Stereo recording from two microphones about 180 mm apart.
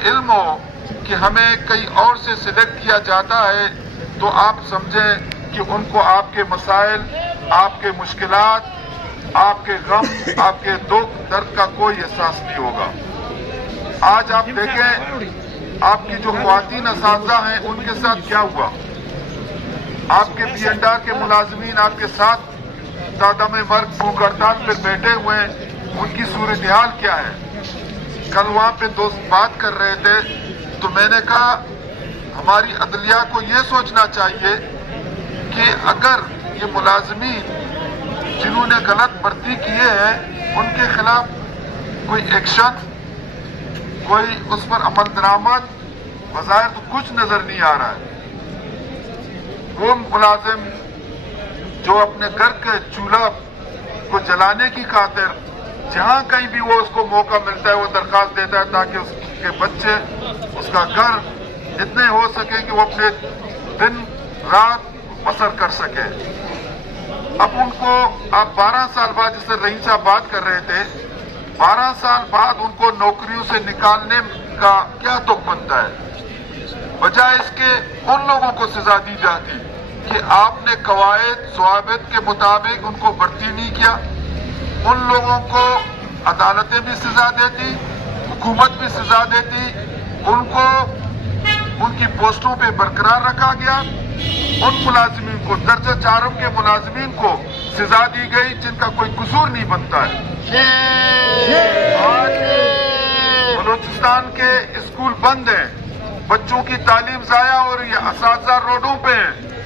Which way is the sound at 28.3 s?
10° left (ahead or behind).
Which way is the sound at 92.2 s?
10° left (ahead or behind).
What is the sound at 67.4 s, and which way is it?
A man's voice, 10° left (ahead or behind).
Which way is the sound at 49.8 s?
10° left (ahead or behind).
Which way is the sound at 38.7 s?
5° left (ahead or behind).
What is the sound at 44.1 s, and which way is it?
A man's voice, 10° left (ahead or behind).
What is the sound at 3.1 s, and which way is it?
A man's voice, 10° left (ahead or behind).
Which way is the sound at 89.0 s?
10° left (ahead or behind).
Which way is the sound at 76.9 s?
10° left (ahead or behind).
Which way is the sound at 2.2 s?
35° left (ahead or behind).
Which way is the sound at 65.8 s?
10° left (ahead or behind).